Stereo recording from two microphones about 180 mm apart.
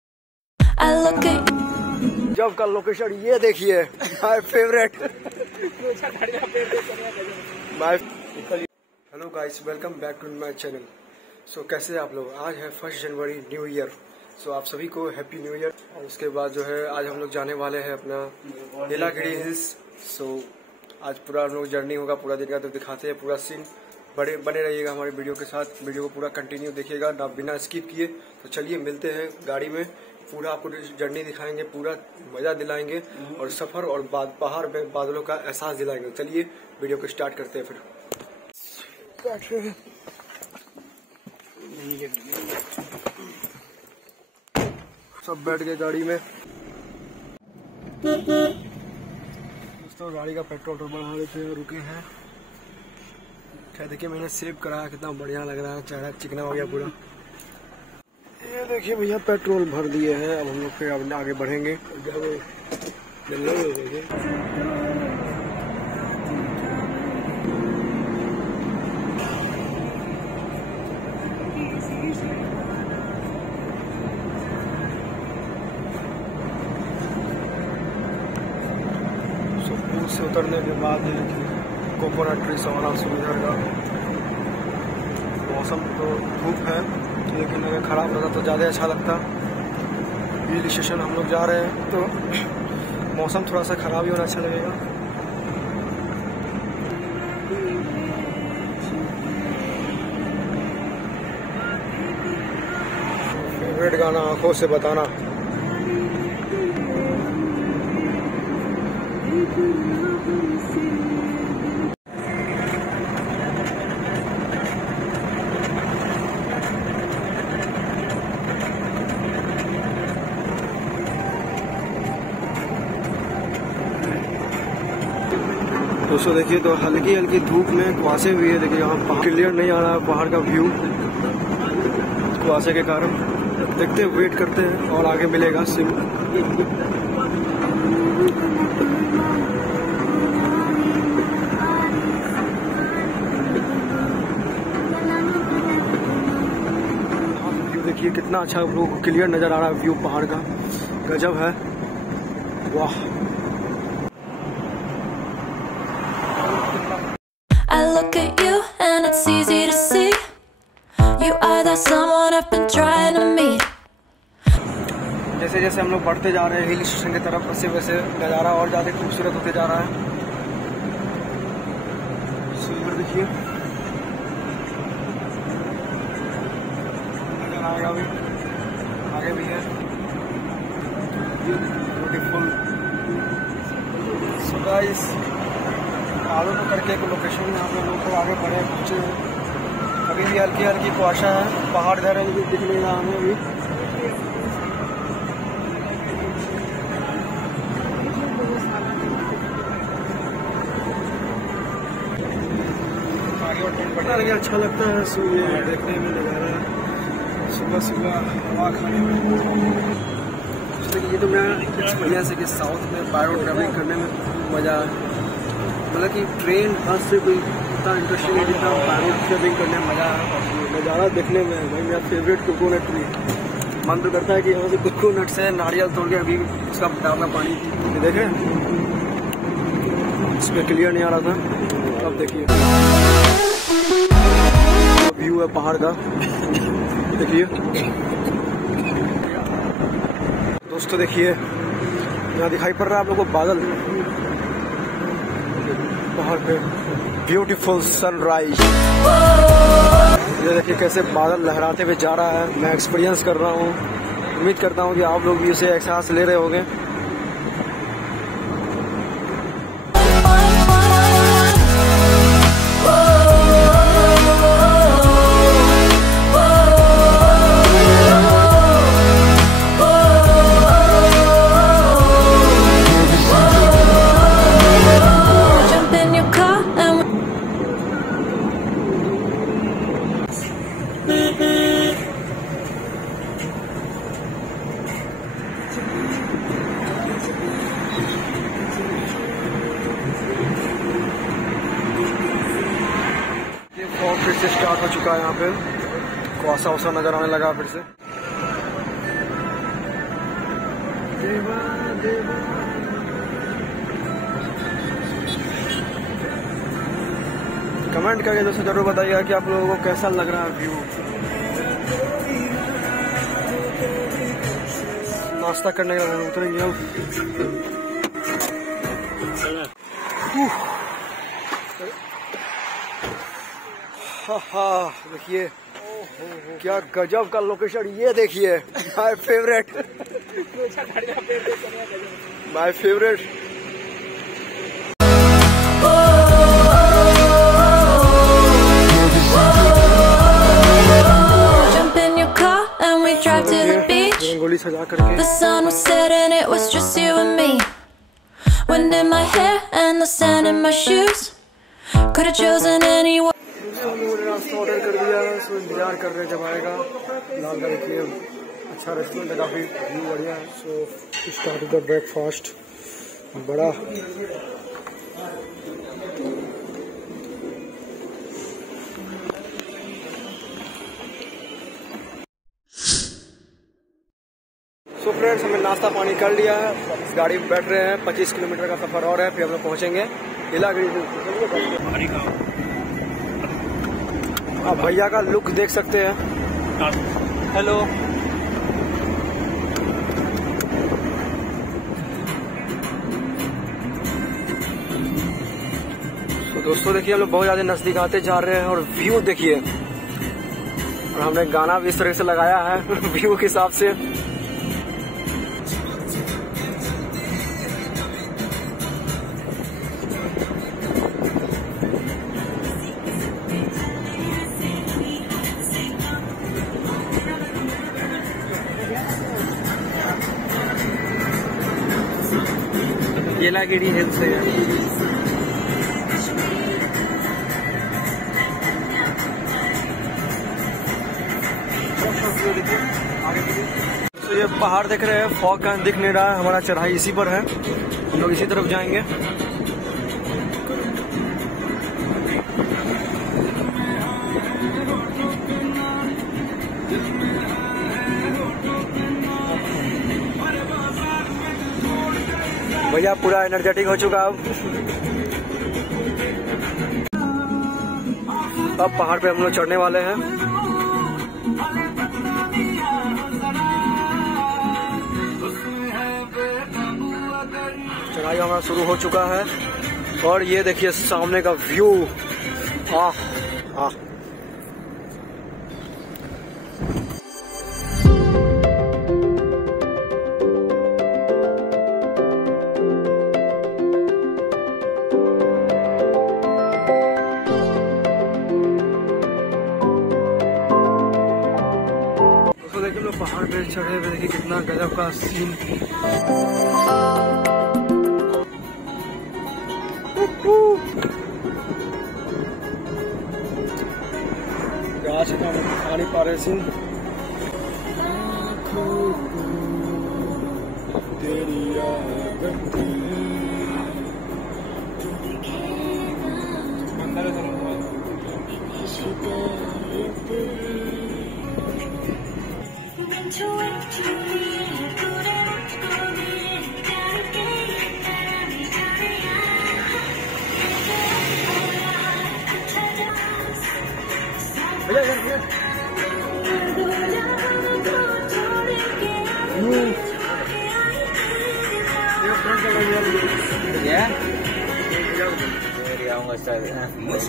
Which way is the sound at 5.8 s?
40° right (ahead or behind).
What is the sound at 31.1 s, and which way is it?
A man's voice, 5° left (ahead or behind).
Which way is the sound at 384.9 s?
20° left (ahead or behind).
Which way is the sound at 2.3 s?
5° left (ahead or behind).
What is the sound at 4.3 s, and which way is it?
A man's voice, centre (ahead or behind).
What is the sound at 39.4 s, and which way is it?
Speech, 10° left (ahead or behind).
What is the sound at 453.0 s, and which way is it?
Speech, 15° left (ahead or behind).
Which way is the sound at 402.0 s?
10° left (ahead or behind).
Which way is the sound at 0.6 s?
Centre (ahead or behind).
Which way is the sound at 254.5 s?
30° left (ahead or behind).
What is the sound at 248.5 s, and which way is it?
Music, centre (ahead or behind).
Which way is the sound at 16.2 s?
Centre (ahead or behind).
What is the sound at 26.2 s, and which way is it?
A man's voice, 5° left (ahead or behind).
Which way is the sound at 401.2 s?
10° right (ahead or behind).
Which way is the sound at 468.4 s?
Centre (ahead or behind).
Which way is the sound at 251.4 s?
25° left (ahead or behind).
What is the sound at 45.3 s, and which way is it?
Speech, 10° right (ahead or behind).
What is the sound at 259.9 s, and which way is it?
Music, centre (ahead or behind).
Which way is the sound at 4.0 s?
25° right (ahead or behind).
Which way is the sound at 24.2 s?
Centre (ahead or behind).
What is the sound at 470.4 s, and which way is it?
Speech, centre (ahead or behind).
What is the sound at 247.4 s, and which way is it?
A man's voice, 30° left (ahead or behind).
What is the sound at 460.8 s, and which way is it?
Music, 10° right (ahead or behind).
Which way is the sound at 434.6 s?
Centre (ahead or behind).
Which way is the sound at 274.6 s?
Centre (ahead or behind).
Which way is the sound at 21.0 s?
5° left (ahead or behind).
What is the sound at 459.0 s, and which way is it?
Speech, 10° left (ahead or behind).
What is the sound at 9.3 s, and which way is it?
A man's voice, 5° left (ahead or behind).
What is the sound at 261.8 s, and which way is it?
Music, centre (ahead or behind).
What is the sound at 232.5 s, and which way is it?
Music, centre (ahead or behind).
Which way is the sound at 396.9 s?
Centre (ahead or behind).